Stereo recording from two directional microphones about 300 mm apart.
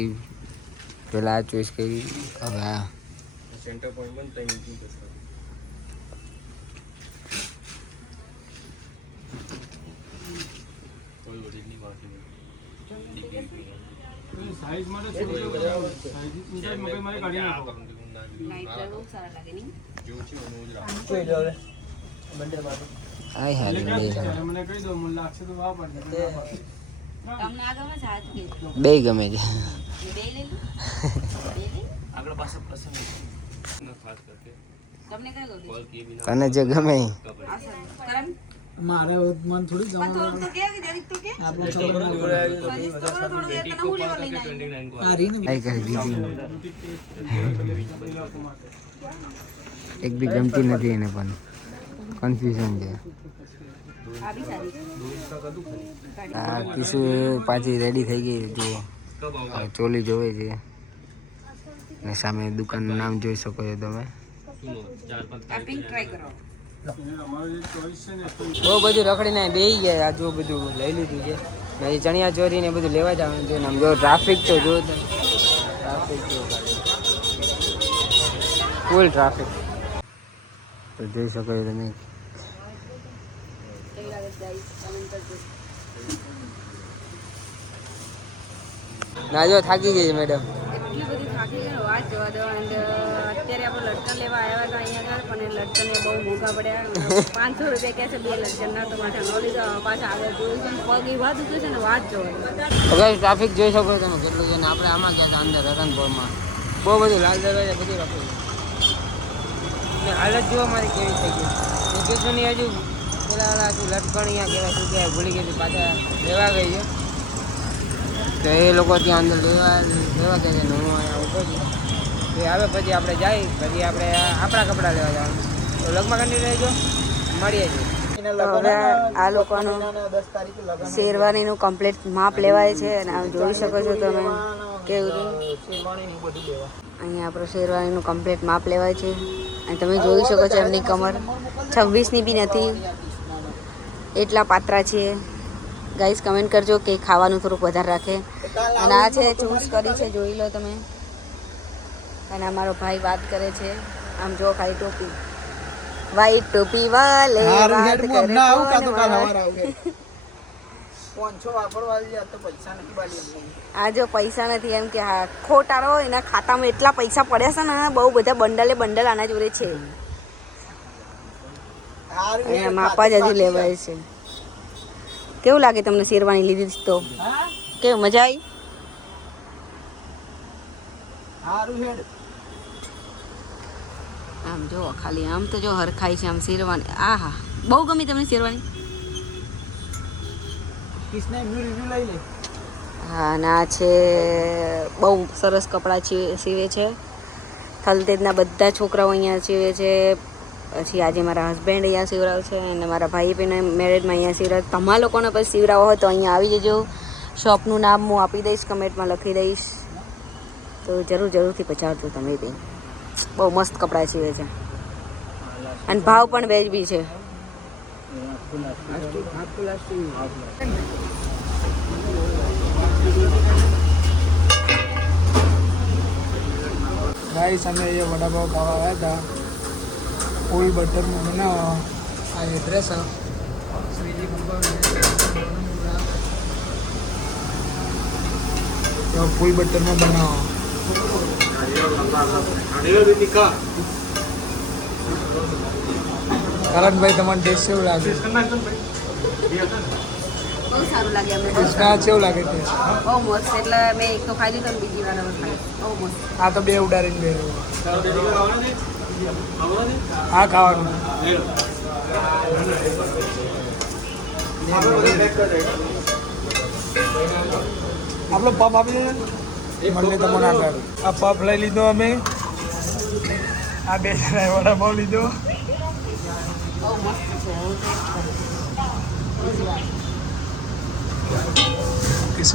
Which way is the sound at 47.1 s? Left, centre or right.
Centre.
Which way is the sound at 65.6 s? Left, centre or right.
Right.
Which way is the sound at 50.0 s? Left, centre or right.
Centre.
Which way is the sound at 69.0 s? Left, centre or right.
Centre.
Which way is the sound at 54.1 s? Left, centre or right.
Centre.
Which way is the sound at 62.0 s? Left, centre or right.
Centre.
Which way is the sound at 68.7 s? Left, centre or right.
Centre.